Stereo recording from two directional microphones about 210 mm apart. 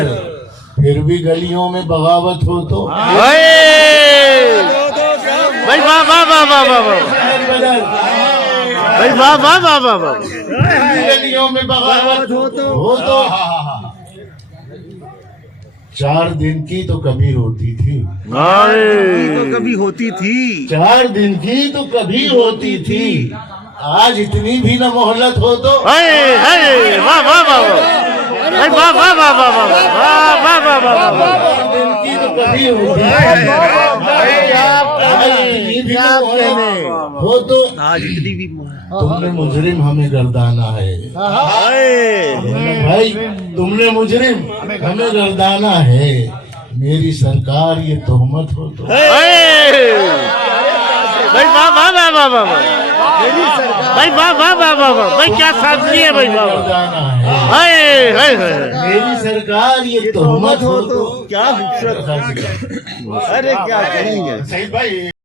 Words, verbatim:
फिर भी गलियों में बगावत हो तो भाई वाह वाह वाह वाह वाह भाई वाह वाह वाह वाह वाह गलियों में बगावत हो तो हो तो चार दिन की तो कभी होती थी तो कभी होती थी चार दिन की तो कभी होती थी आज इतनी भी न मोहलत हो तो वाह वाह वाह वाह वाह वाह वाह वाह वाह वाह वाह दिन की तो कभी होती हो तो आज इतनी भी तुमने मुजरिम हमें गर्दाना है भाई तुमने मुजरिम हमें गर्दाना है मेरी सरकार ये तोहमत हो तो भाई वाह वाह वाह वाह वाह भाई वाह वाह वाह वाह वाह भाई क्या साथी है भाई वाह हाय हाय मेरी सरकार ये तोहमत हो तो क्या खूबसूरत अरे क्या कहेंगे सही भाई।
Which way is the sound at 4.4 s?
40° left (ahead or behind).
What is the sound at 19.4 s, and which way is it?
A man's voice, 55° left (ahead or behind).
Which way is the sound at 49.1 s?
Centre (ahead or behind).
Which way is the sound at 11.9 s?
45° left (ahead or behind).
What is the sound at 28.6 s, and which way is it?
A man's voice, centre (ahead or behind).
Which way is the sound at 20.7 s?
40° left (ahead or behind).